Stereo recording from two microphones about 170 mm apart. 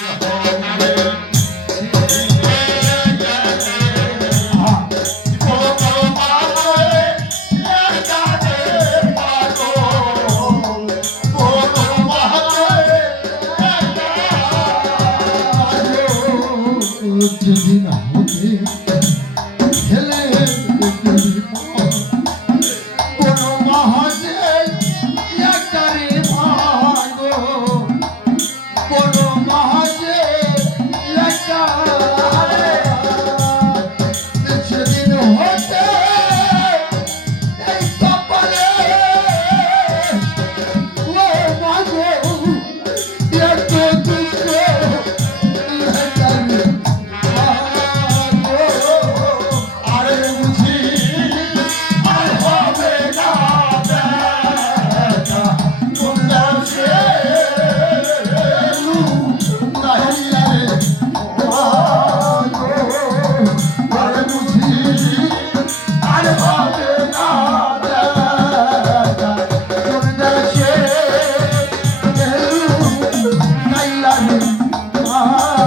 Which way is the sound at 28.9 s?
55° left (ahead or behind).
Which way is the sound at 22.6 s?
55° left (ahead or behind).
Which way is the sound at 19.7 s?
55° left (ahead or behind).